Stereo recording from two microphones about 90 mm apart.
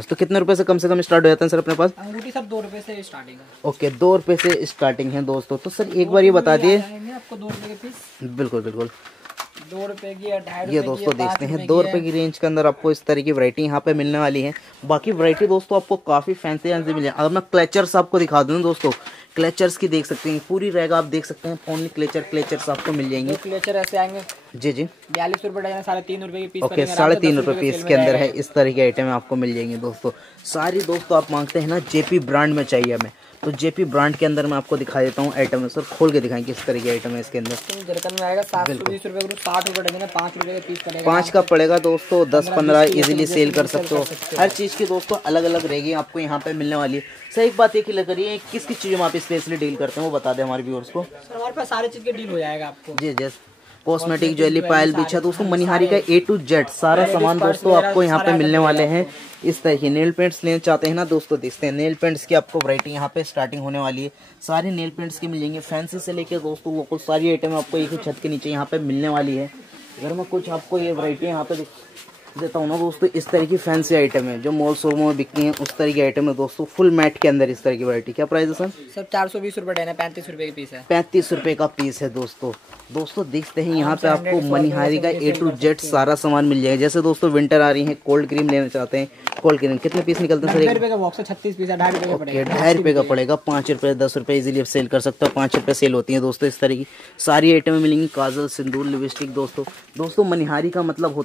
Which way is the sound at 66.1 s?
15° right (ahead or behind).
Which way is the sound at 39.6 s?
Centre (ahead or behind).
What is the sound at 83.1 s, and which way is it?
Speech, centre (ahead or behind).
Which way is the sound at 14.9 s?
10° left (ahead or behind).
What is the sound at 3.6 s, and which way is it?
Speech, 15° right (ahead or behind).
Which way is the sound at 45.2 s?
Centre (ahead or behind).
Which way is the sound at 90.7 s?
50° right (ahead or behind).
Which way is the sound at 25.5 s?
15° right (ahead or behind).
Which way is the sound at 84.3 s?
25° right (ahead or behind).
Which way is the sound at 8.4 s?
Centre (ahead or behind).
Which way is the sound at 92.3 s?
Centre (ahead or behind).